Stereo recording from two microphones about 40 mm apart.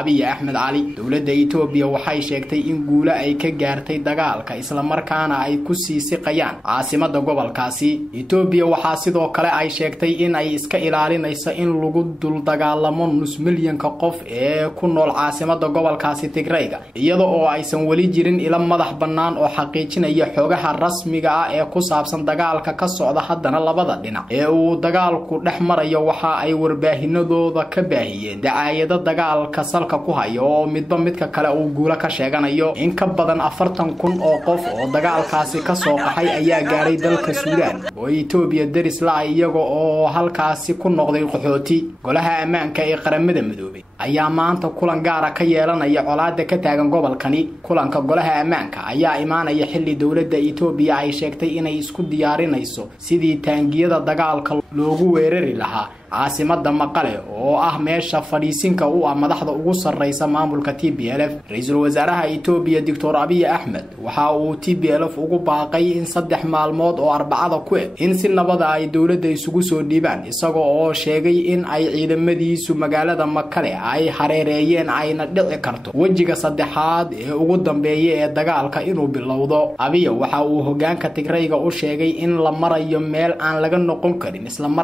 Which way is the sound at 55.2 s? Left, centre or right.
Right.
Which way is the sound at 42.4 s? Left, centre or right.
Centre.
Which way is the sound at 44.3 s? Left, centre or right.
Centre.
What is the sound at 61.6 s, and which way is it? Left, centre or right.
Speech, centre.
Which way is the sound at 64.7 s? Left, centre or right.
Centre.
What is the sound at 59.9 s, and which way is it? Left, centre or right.
Speech, centre.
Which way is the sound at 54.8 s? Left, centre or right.
Centre.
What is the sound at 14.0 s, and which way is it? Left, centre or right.
Speech, right.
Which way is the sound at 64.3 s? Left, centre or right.
Centre.